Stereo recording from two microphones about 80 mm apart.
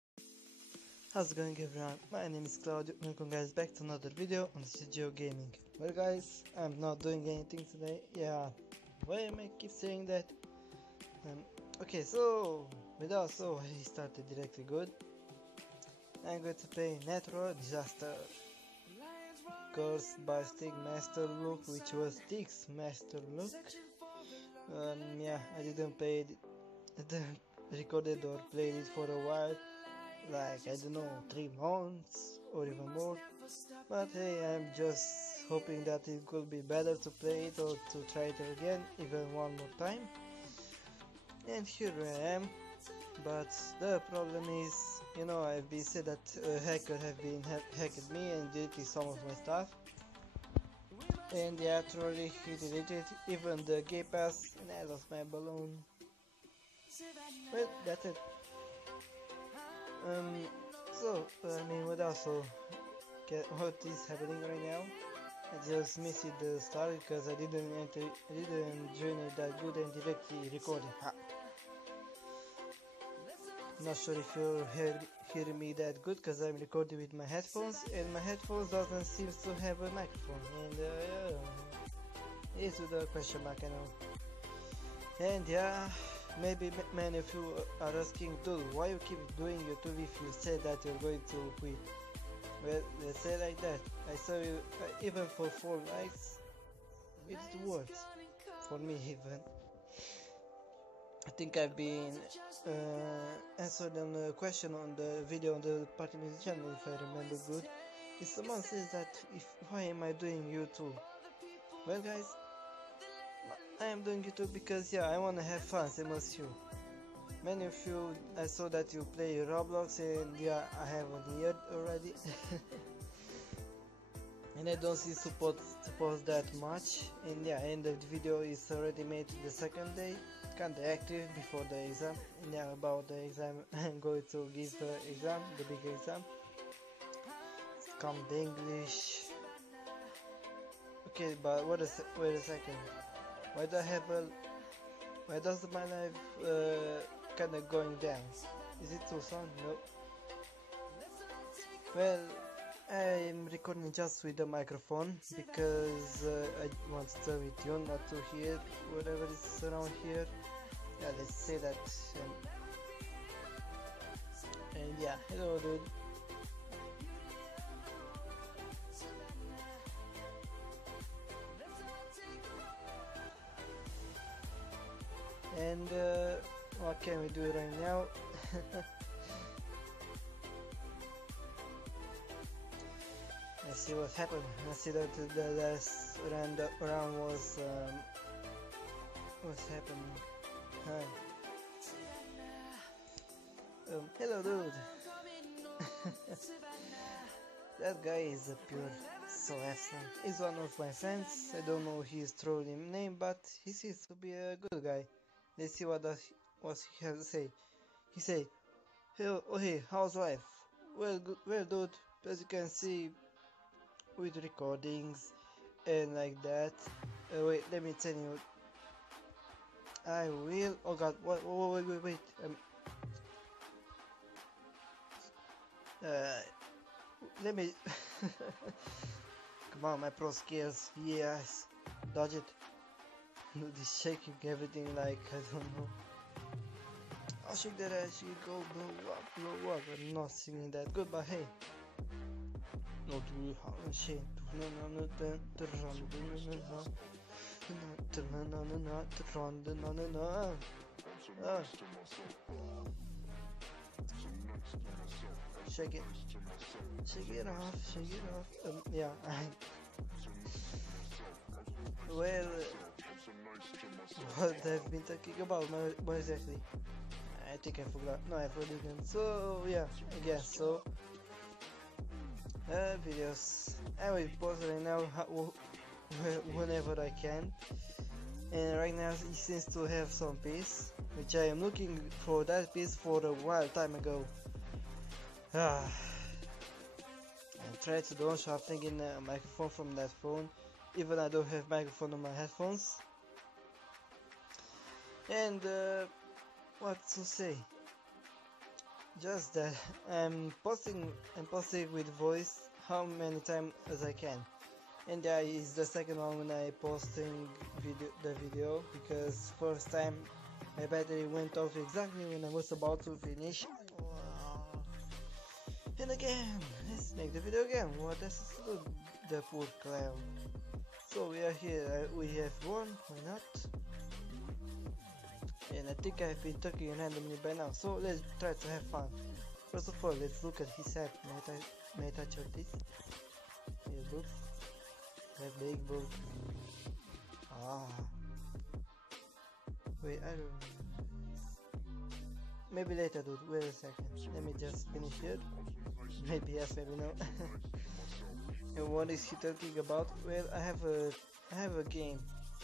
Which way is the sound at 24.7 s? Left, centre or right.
Centre.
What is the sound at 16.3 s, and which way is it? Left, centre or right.
Speech, centre.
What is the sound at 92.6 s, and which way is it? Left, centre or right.
Music, centre.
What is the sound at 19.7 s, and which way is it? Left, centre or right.
Music, centre.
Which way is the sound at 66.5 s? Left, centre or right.
Centre.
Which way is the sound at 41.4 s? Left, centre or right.
Centre.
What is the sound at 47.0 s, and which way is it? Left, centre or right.
Music, centre.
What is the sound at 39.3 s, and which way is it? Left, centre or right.
Music, centre.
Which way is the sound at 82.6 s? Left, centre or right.
Right.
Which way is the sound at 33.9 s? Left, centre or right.
Centre.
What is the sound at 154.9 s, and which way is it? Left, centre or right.
Music, centre.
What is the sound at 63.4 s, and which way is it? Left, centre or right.
Speech, centre.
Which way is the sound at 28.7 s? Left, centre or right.
Centre.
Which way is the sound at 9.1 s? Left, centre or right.
Centre.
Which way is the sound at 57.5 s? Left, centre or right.
Right.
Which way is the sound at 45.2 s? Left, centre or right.
Centre.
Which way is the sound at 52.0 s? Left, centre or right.
Centre.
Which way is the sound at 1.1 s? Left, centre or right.
Centre.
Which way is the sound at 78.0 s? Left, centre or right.
Centre.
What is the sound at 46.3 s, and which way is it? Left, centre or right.
Speech, centre.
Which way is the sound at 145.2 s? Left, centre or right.
Centre.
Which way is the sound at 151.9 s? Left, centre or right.
Centre.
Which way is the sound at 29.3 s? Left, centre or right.
Centre.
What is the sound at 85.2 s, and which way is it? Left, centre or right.
Music, centre.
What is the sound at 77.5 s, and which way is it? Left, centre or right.
Music, centre.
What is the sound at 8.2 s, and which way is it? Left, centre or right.
Speech, right.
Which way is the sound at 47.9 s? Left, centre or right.
Centre.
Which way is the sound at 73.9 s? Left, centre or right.
Centre.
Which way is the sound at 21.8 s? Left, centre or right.
Centre.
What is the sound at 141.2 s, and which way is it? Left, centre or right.
Music, centre.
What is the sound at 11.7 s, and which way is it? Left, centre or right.
Speech, centre.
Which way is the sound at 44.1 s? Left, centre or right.
Centre.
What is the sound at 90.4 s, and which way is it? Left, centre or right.
Music, centre.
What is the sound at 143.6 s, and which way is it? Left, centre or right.
Music, centre.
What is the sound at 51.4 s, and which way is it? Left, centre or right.
Music, right.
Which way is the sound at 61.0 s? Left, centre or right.
Centre.